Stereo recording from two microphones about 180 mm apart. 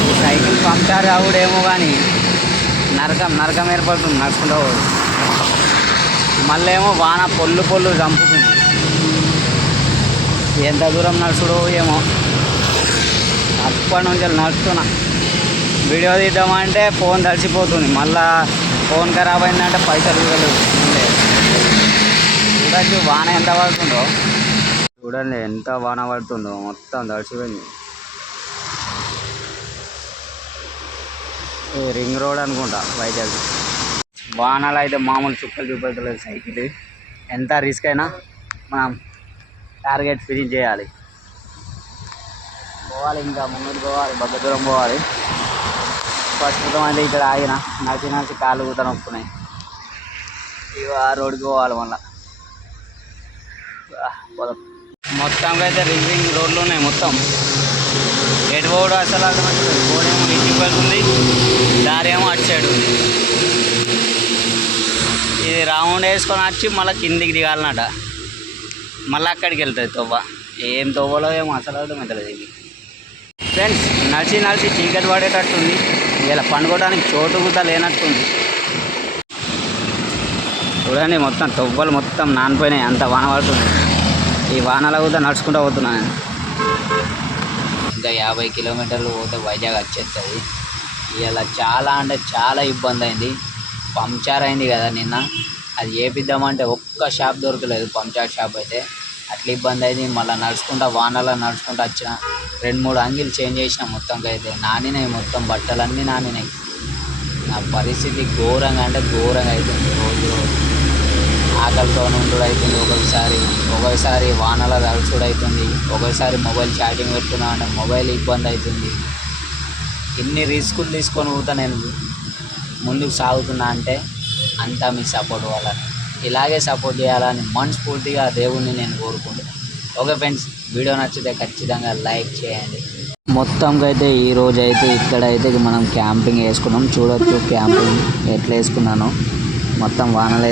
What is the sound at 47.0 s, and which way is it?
Speech, 15° left (ahead or behind).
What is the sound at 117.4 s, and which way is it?
Speech, 10° left (ahead or behind).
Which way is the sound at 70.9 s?
20° right (ahead or behind).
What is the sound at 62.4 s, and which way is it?
Speech, 60° left (ahead or behind).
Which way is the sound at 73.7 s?
60° left (ahead or behind).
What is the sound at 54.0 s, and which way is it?
Speech, centre (ahead or behind).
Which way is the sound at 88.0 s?
5° right (ahead or behind).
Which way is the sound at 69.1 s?
Centre (ahead or behind).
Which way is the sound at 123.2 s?
5° left (ahead or behind).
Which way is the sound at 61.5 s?
40° left (ahead or behind).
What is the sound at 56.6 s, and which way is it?
Speech, 25° right (ahead or behind).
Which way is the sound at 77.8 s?
55° left (ahead or behind).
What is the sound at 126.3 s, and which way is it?
Speech, 5° left (ahead or behind).